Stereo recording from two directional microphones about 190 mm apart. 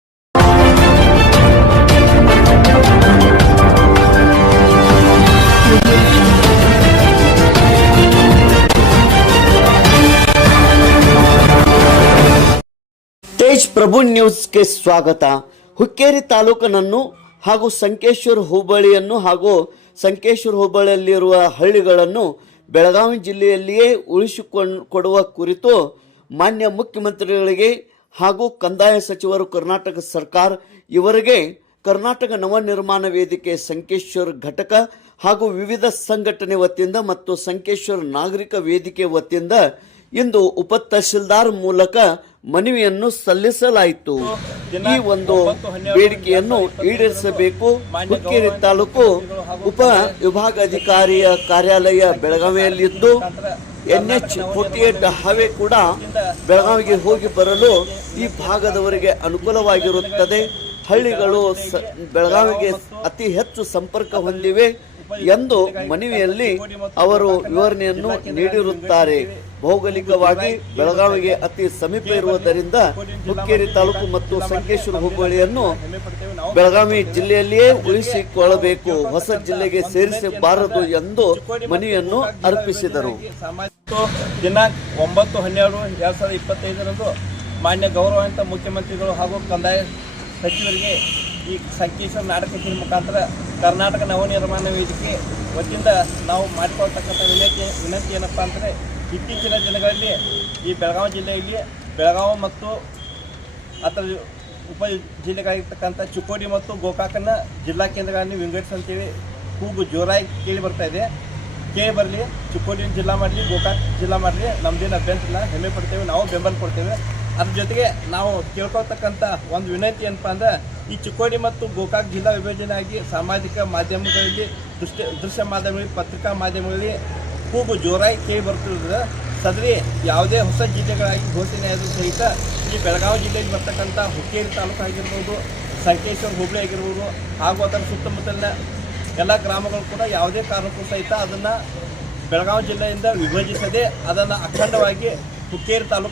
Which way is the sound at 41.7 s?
35° left (ahead or behind).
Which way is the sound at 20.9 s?
35° left (ahead or behind).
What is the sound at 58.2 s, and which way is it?
A man's voice, 35° left (ahead or behind).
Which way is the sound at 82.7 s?
25° left (ahead or behind).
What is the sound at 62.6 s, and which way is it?
A man's voice, 35° left (ahead or behind).